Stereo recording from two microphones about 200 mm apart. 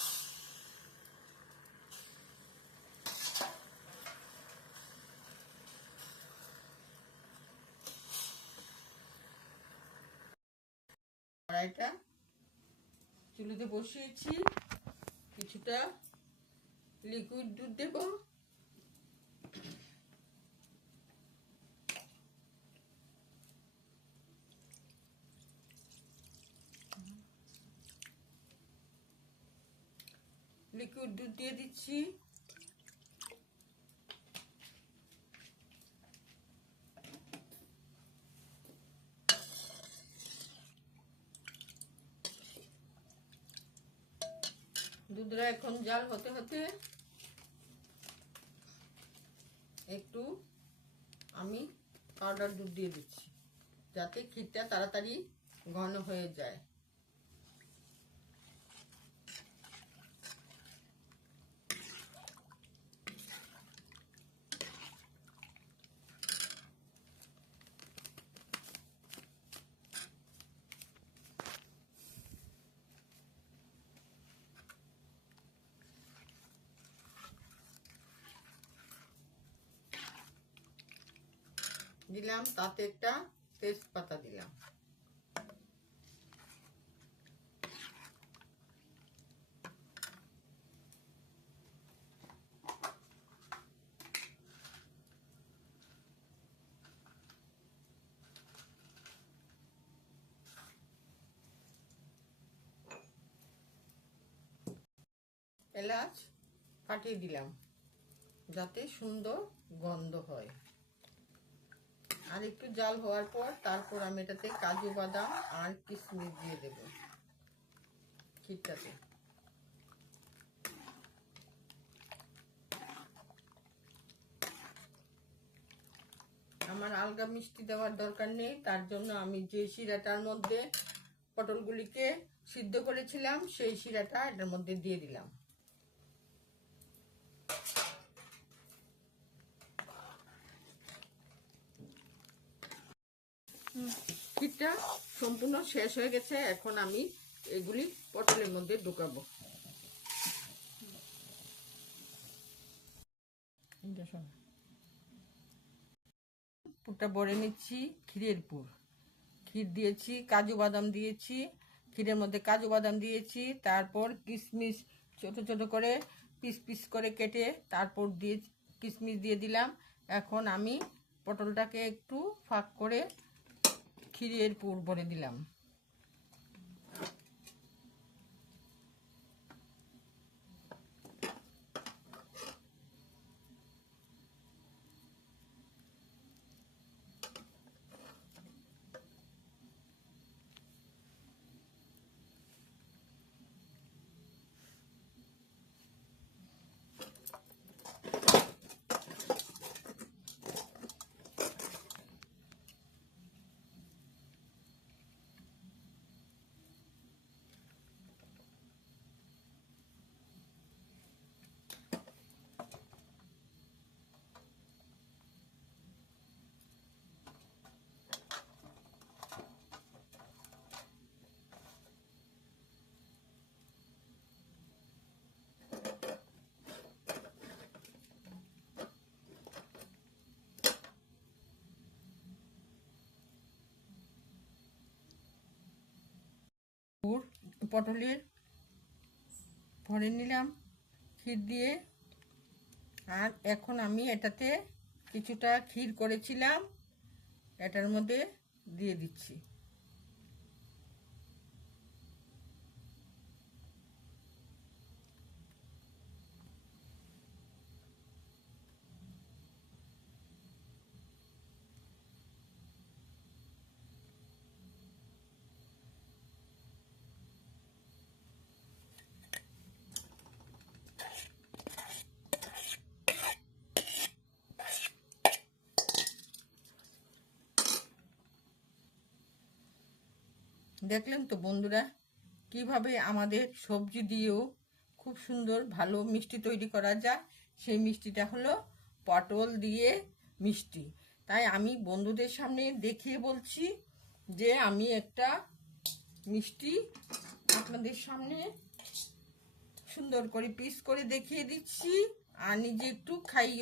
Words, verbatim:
কড়াইটা চুলোতে বসিয়েছি, কিছুটা লিকুইড দুধ দেব, লিকুইড দুধ দিয়ে দিচ্ছি, দুধটা এখন জাল হতে হতে একটু আমি পাউডার দুধ দিয়ে দিচ্ছি যাতে ক্ষীরটা তাড়াতাড়ি ঘন হয়ে যায়। দিলাম তাতে একটা তেজপাতা দিলাম, এলাচ ফাটিয়ে দিলাম যাতে সুন্দর গন্ধ হয়। আর একটু জাল হওয়ার পর তারপর আমি এটাতে কাজু বাদাম আর কিশমিশ দিয়ে দেব ক্ষীরটাতে। আমার আলগা মিষ্টি দেওয়ার দরকার নেই, তার জন্য আমি যে শিরাটার মধ্যে পটলগুলিকে সিদ্ধ করেছিলাম সেই শিরাটা এটার মধ্যে দিয়ে দিলাম। ক্ষীরটা সম্পূর্ণ শেষ হয়ে গেছে, এখন আমি এগুলি পটলের মধ্যে ঢুকাবো। পুরটা ভরে নিচ্ছি। ক্ষীরের পুর, ক্ষীর দিয়েছি, কাজু বাদাম দিয়েছি, ক্ষীরের মধ্যে কাজু বাদাম দিয়েছি, তারপর কিশমিশ ছোট ছোট করে পিস পিস করে কেটে তারপর দিয়ে কিশমিশ দিয়ে দিলাম। এখন আমি পটলটাকে একটু ফাঁক করে ক্ষীরের পুর ভরে দিলাম। পটলের ভরে নিলাম ক্ষীর দিয়ে। আর এখন আমি এটাতে কিছুটা ক্ষীর করেছিলাম এটার মধ্যে দিয়ে দিচ্ছি। দেখলেন তো বন্ধুরা, কিভাবে আমাদের সবজি দিয়েও খুব সুন্দর ভালো মিষ্টি তৈরি করা যায়। সেই মিষ্টিটা হলো পটল দিয়ে মিষ্টি। তাই আমি বন্ধুদের সামনে দেখিয়ে বলছি যে আমি একটা মিষ্টি আপনাদের সামনে সুন্দর করে পিস করে দেখিয়ে দিচ্ছি আর নিজে একটু খাই।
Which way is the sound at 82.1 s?
60° left (ahead or behind).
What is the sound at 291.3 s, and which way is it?
Speech, 65° left (ahead or behind).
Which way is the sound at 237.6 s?
60° left (ahead or behind).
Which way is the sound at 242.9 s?
60° left (ahead or behind).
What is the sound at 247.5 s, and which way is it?
Speech, 60° left (ahead or behind).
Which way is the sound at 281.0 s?
65° left (ahead or behind).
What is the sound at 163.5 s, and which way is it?
Speech, 50° left (ahead or behind).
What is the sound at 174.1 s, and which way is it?
Speech, 55° left (ahead or behind).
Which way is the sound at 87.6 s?
5° left (ahead or behind).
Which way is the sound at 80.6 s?
5° left (ahead or behind).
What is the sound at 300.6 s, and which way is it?
Speech, 65° left (ahead or behind).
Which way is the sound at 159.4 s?
50° left (ahead or behind).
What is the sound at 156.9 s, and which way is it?
Speech, 50° left (ahead or behind).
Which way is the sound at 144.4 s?
55° left (ahead or behind).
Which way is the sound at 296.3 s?
55° left (ahead or behind).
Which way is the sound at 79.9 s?
5° left (ahead or behind).